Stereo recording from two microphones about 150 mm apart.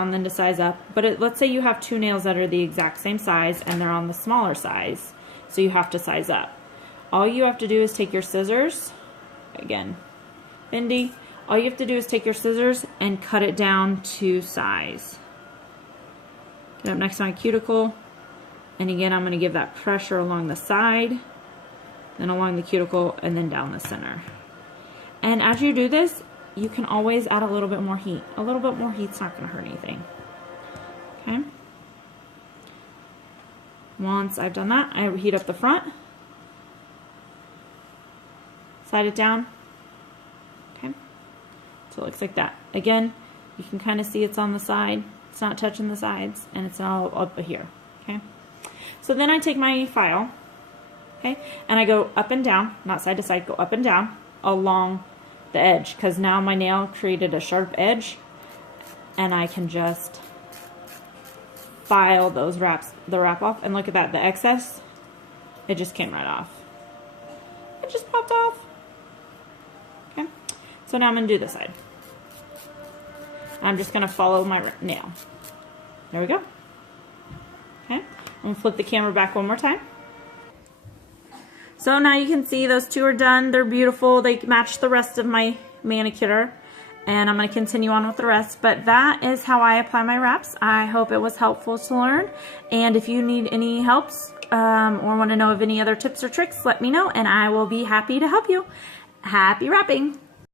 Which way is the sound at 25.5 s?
40° right (ahead or behind).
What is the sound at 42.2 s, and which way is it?
A woman's voice, 45° right (ahead or behind).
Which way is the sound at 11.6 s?
50° right (ahead or behind).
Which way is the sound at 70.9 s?
50° right (ahead or behind).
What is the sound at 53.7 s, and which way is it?
A woman's voice, 45° right (ahead or behind).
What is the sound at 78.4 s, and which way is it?
A woman's voice, 45° right (ahead or behind).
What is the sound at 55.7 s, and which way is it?
A woman's voice, 50° right (ahead or behind).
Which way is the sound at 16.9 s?
35° right (ahead or behind).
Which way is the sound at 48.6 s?
50° right (ahead or behind).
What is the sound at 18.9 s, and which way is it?
A woman's voice, 40° right (ahead or behind).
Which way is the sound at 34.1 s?
40° right (ahead or behind).